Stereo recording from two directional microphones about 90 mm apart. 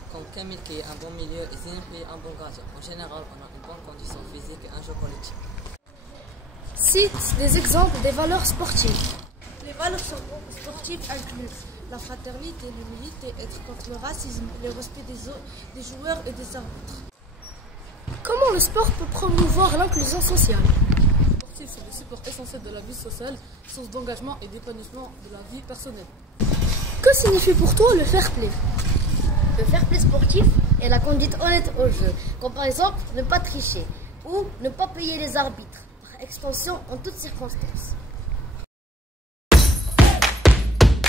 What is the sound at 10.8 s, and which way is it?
Speech, 20° right (ahead or behind).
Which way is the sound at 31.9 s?
40° right (ahead or behind).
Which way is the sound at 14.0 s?
35° right (ahead or behind).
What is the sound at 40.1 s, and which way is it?
Tap, centre (ahead or behind).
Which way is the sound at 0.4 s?
45° right (ahead or behind).